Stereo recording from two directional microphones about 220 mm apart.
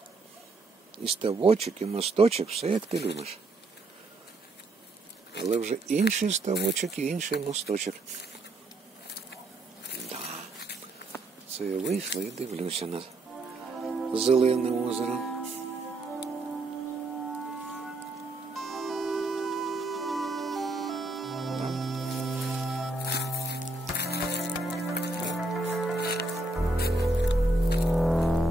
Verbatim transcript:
І ставочок, і мосточок, все як ти любиш. Але вже інший ставочок і інший мосточок. Да. Це я вийшла і дивлюся на зелене озеро.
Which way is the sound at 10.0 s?
25° right (ahead or behind).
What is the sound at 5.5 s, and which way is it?
Speech, 30° right (ahead or behind).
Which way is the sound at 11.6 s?
45° right (ahead or behind).